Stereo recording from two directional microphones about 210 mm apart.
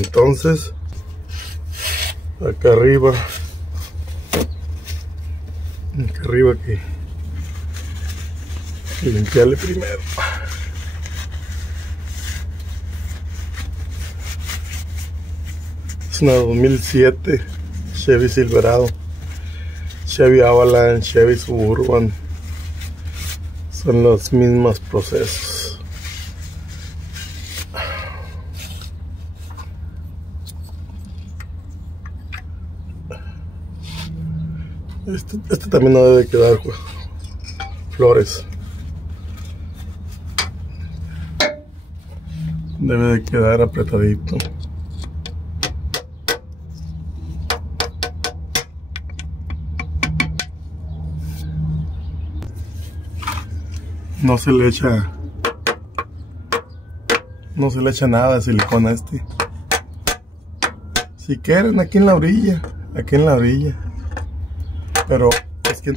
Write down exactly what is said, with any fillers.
Entonces, acá arriba, acá arriba que, que limpiarle primero. Es una dos mil siete Chevy Silverado, Chevy Avalanche, Chevy Suburban. Son los mismos procesos. Este, este también no debe quedar flores. Debe de quedar apretadito. No se le echa No se le echa nada de silicona a este. Si quieren, aquí en la orilla, aquí en la orilla. Pero es que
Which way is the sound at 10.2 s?
5° right (ahead or behind).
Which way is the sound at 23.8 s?
10° right (ahead or behind).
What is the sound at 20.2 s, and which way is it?
Speech, 10° right (ahead or behind).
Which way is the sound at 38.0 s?
15° right (ahead or behind).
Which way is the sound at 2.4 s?
15° right (ahead or behind).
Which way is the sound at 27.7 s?
15° right (ahead or behind).